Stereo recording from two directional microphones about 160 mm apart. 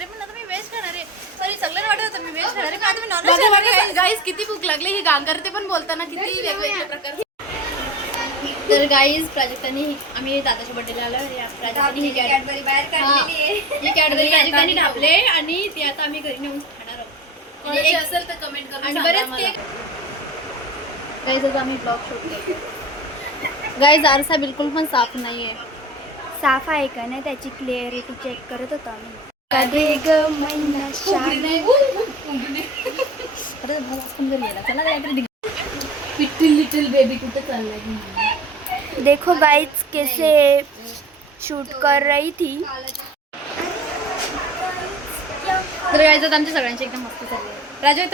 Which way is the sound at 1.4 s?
10° right (ahead or behind).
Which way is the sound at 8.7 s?
60° left (ahead or behind).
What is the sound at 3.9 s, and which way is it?
A woman's voice, 10° left (ahead or behind).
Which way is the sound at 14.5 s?
80° left.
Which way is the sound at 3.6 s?
10° right (ahead or behind).